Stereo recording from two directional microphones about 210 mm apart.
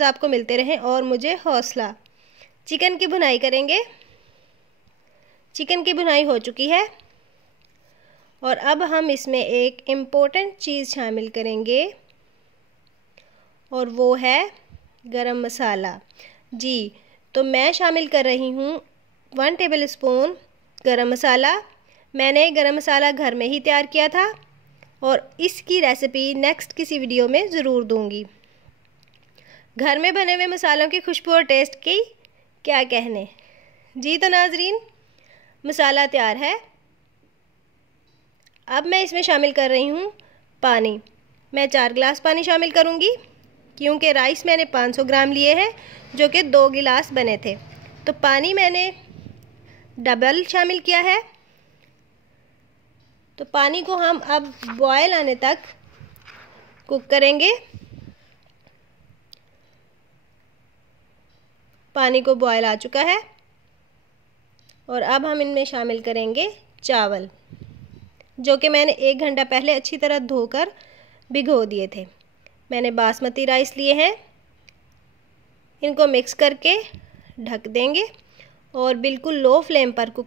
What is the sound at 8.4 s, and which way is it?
A woman's voice, 30° right (ahead or behind).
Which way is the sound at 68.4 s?
30° right (ahead or behind).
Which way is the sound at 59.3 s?
30° right (ahead or behind).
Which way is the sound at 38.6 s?
35° right (ahead or behind).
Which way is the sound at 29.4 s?
40° right (ahead or behind).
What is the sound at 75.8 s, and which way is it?
A woman's voice, 30° right (ahead or behind).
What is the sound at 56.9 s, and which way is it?
A woman's voice, 30° right (ahead or behind).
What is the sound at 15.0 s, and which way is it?
A woman's voice, 30° right (ahead or behind).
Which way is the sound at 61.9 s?
30° right (ahead or behind).